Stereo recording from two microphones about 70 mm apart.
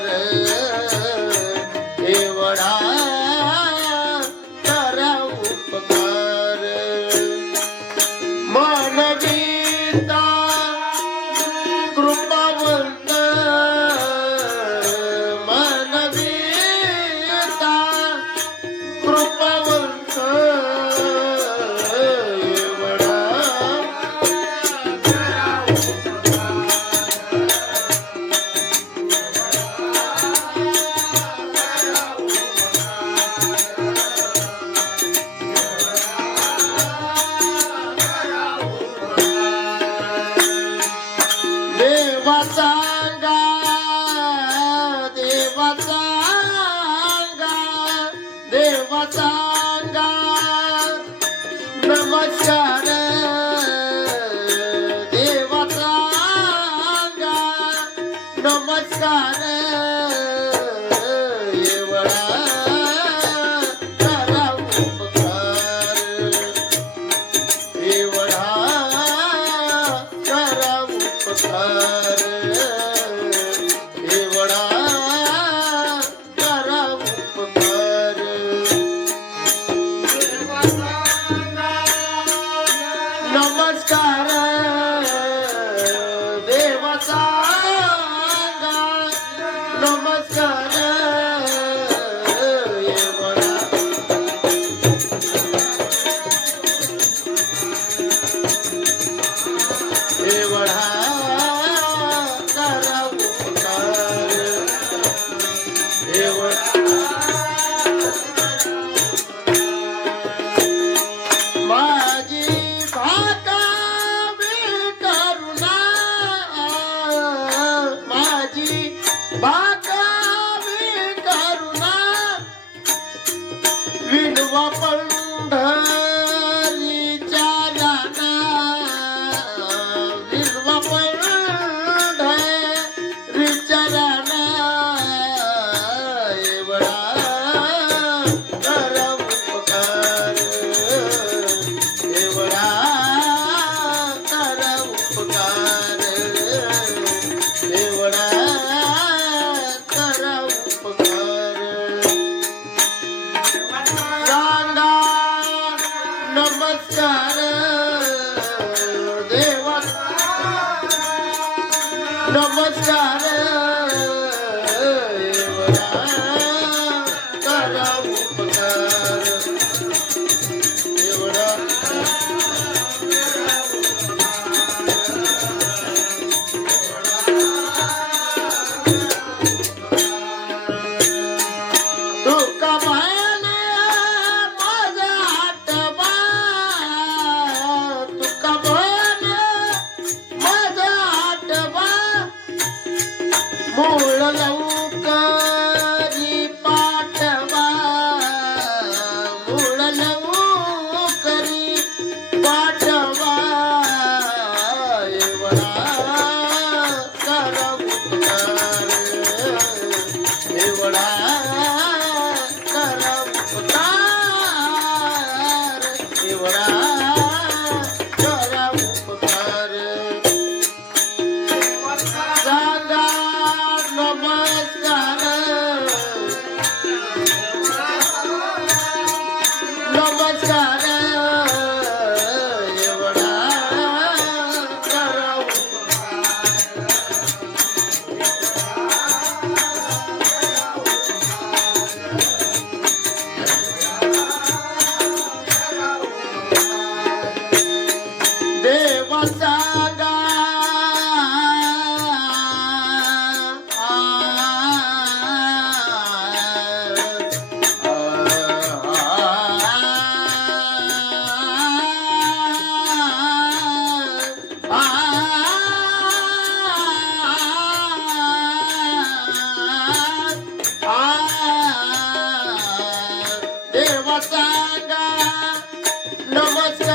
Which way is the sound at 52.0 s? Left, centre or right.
Left.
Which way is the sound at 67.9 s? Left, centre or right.
Left.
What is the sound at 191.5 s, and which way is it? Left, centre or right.
Music, left.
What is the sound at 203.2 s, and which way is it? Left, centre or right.
Music, left.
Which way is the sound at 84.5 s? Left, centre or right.
Left.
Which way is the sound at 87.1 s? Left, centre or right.
Left.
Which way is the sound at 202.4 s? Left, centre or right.
Left.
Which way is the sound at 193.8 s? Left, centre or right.
Left.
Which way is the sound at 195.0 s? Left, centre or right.
Left.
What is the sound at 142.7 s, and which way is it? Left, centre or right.
Music, left.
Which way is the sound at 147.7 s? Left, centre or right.
Left.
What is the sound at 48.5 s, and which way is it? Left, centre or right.
Music, left.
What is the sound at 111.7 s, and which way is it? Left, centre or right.
Music, left.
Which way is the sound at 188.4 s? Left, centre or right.
Left.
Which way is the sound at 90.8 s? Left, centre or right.
Left.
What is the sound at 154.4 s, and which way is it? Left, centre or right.
Music, left.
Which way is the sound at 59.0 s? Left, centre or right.
Left.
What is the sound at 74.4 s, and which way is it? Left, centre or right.
Music, left.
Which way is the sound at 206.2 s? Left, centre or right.
Left.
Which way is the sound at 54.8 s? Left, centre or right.
Left.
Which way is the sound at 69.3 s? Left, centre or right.
Left.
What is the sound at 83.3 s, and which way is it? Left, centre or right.
Music, left.